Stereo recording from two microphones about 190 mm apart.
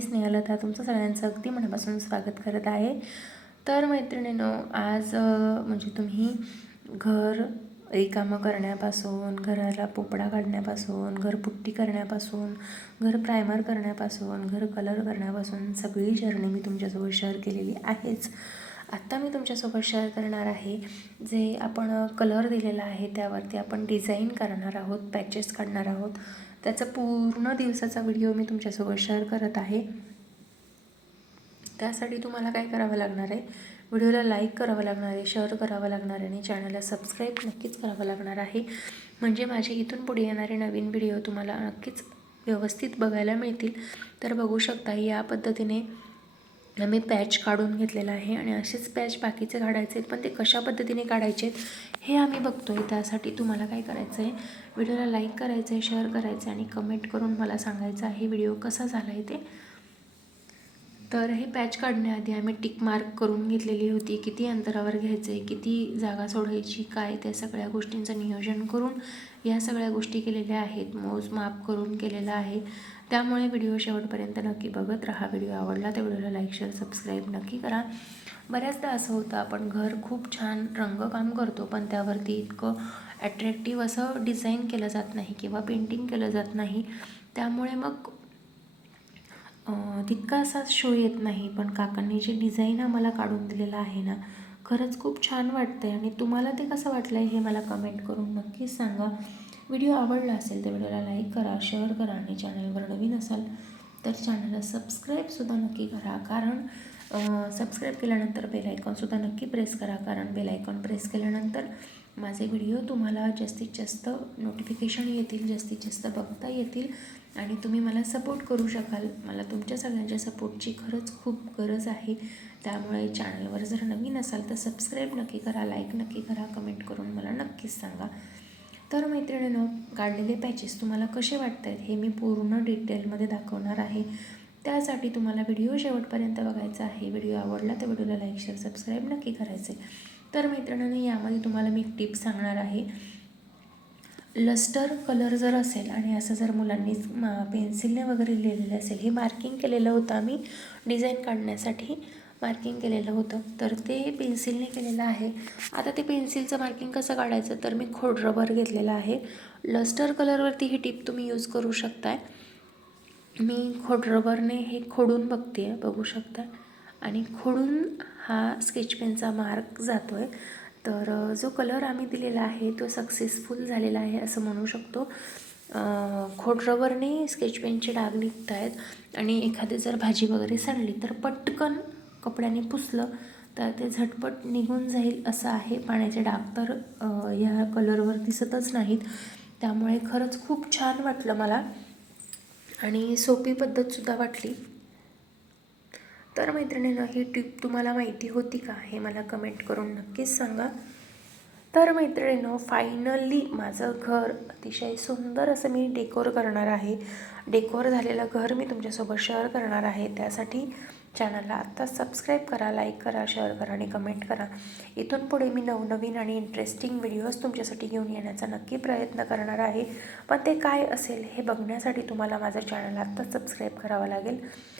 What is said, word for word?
स्नेहलता तुमचं सगळ्यांचं अगदी मनापासून स्वागत करत आहे. तर मैत्रिणींनो, आज म्हणजे तुम्ही घर रिकामं करण्यापासून, घराला पोपडा काढण्यापासून, घरपुट्टी करण्यापासून, घर प्रायमर करण्यापासून, घर कलर करण्यापासून सगळी जर्नी मी तुमच्यासोबत शेअर केलेली आहेच. आत्ता मी तुमच्यासोबत शेअर करणार आहे जे आपण कलर दिलेला आहे त्यावरती आपण डिझाईन करणार आहोत, पॅचेस काढणार आहोत. त्याचा पूर्ण दिवसाचा व्हिडिओ मी तुमच्यासोबत शेअर करत आहे. त्यासाठी तुम्हाला काय करावं लागणार आहे, व्हिडिओला लाईक करावं लागणार आहे, शेअर करावं लागणार आहे आणि चॅनलला सबस्क्राईब नक्कीच करावं लागणार आहे. म्हणजे माझे इथून पुढे येणारे नवीन व्हिडिओ तुम्हाला नक्कीच व्यवस्थित बघायला मिळतील. तर बघू शकता या पद्धतीने मी पॅच काढून घेतलेला आहे आणि असेच पॅच बाकीचे काढायचे आहेत, पण ते कशा पद्धतीने काढायचे आहेत हे आम्ही बघतो आहे. त्यासाठी तुम्हाला काय करायचं आहे, व्हिडिओला लाईक करायचं आहे, शेअर करायचं आहे आणि कमेंट करून मला सांगायचं आहे व्हिडिओ कसा झाला आहे ते. तर हे पॅच काढण्याआधी आम्ही टिक मार्क करून घेतलेली होती, किती अंतरावर घ्यायचं आहे, किती जागा सोडायची, काय त्या सगळ्या गोष्टींचं नियोजन करून या सगळ्या गोष्टी केलेल्या आहेत, मोजमाप करून केलेला आहे. त्यामुळे व्हिडिओ शेवटपर्यंत नक्की बघत राहा. व्हिडिओ आवडला तर व्हिडिओला लाईक शेअर सबस्क्राईब नक्की करा. बऱ्याचदा असं होतं आपण घर खूप छान रंगकाम करतो पण त्यावरती इतकं ॲट्रॅक्टिव्ह असं डिझाईन केलं जात नाही किंवा पेंटिंग केलं जात नाही, त्यामुळे मग तितका असा शो येत नाही. पण काकांनी जे डिझाईन आम्हाला काढून दिलेलं आहे ना, खरंच खूप छान वाटतं आहे आणि तुम्हाला ते कसं वाटलं आहे हे मला कमेंट करून नक्कीच सांगा. व्हिडिओ आवडला असेल तर व्हिडिओला लाईक करा, शेअर करा आणि चॅनलवर नवीन असाल तर चॅनलला सबस्क्राईबसुद्धा नक्की करा. कारण सबस्क्राईब केल्यानंतर बेल आयकॉनसुद्धा नक्की प्रेस करा, कारण बेल आयकॉन प्रेस केल्यानंतर माझे व्हिडिओ तुम्हाला जास्तीत जास्त नोटिफिकेशन येतील, जास्तीत जास्त बघता येतील आणि तुम्ही मला सपोर्ट करू शकाल. मला तुमच्या सगळ्यांच्या सपोर्टची खरंच खूप गरज आहे. त्यामुळे चॅनलवर जर नवीन असाल तर सबस्क्राईब नक्की करा, लाईक नक्की करा, कमेंट करून मला नक्कीच सांगा. तर मैत्रिणींनो, काढलेले पॅचेस तुम्हाला कसे वाटत आहेत हे मी पूर्ण डिटेलमध्ये दाखवणार आहे. त्यासाठी तुम्हाला व्हिडिओ शेवटपर्यंत बघायचा आहे. व्हिडिओ आवडला तर व्हिडिओला लाईक शेअर सबस्क्राईब नक्की करायचे. तर मैत्रिणींनो, यामध्ये तुम्हाला मी एक टिप सांगणार आहे. लस्टर कलर जर असेल आणि असं जर मुलांनी पेन्सिलने वगैरे लिहिलेलं असेल, हे मार्किंग केलेलं होतं आम्ही डिझाईन काढण्यासाठी मार्किंग केलेलं होतं, तर ते पेन्सिलने केलेलं आहे. आता ते पेन्सिलचं मार्किंग कसं काढायचं, तर मी खोड रबर घेतलेलं आहे. लस्टर कलरवरती ही टिप तुम्ही यूज करू शकताय. मी खोड रबरने हे खोडून बघते आहे, बघू शकता, आणि खोडून हा स्केच पेनचा मार्क जातो आहे. तर जो कलर आम्ही दिलेला आहे तो सक्सेसफुल झालेला आहे असं म्हणू शकतो. खोड रबरने स्केच पेनचे डाग निघत आहेत आणि एखादी जर भाजी वगैरे सांडली तर पटकन कपड्याने पुसलं तर ते झटपट निघून जाईल असं आहे. पाण्याचे डाग तर ह्या कलरवर दिसतच नाहीत. त्यामुळे खरंच खूप छान वाटलं मला आणि सोपी पद्धतसुद्धा वाटली. तर मैत्रिणींनो, ही टिप तुम्हाला माहिती होती का हे मला कमेंट करून नक्कीच सांगा. तर मैत्रिणींनो, फायनली माझं घर अतिशय सुंदर असं मी डेकोर करणार आहे. डेकोर झालेलं घर मी तुमच्यासोबत शेअर करणार आहे. त्यासाठी चॅनलला आत्ताच सबस्क्राईब करा, लाईक करा, शेअर करा आणि कमेंट करा. इथून पुढे मी नवनवीन आणि इंटरेस्टिंग व्हिडिओज तुमच्यासाठी घेऊन येण्याचा नक्की प्रयत्न करणार आहे. पण ते काय असेल हे बघण्यासाठी तुम्हाला माझं चॅनल आत्ताच सबस्क्राईब करावं लागेल.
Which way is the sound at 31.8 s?
10° right (ahead or behind).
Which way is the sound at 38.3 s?
5° right (ahead or behind).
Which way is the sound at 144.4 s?
15° right (ahead or behind).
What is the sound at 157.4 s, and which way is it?
A woman's voice, 5° right (ahead or behind).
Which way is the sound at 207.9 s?
5° left (ahead or behind).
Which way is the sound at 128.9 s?
15° right (ahead or behind).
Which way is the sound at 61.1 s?
Centre (ahead or behind).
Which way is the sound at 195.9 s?
10° right (ahead or behind).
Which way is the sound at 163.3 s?
10° right (ahead or behind).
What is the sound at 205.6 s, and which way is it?
A woman's voice, 5° left (ahead or behind).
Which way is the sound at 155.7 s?
5° right (ahead or behind).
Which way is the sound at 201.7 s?
10° left (ahead or behind).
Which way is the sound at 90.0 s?
10° right (ahead or behind).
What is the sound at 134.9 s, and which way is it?
A woman's voice, 10° right (ahead or behind).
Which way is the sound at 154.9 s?
20° right (ahead or behind).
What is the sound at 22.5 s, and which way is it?
A woman's voice, 10° right (ahead or behind).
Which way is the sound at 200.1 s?
25° right (ahead or behind).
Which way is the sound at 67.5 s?
5° right (ahead or behind).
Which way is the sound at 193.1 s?
20° right (ahead or behind).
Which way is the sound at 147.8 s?
15° right (ahead or behind).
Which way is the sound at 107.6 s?
10° right (ahead or behind).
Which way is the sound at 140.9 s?
10° right (ahead or behind).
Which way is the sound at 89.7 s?
10° right (ahead or behind).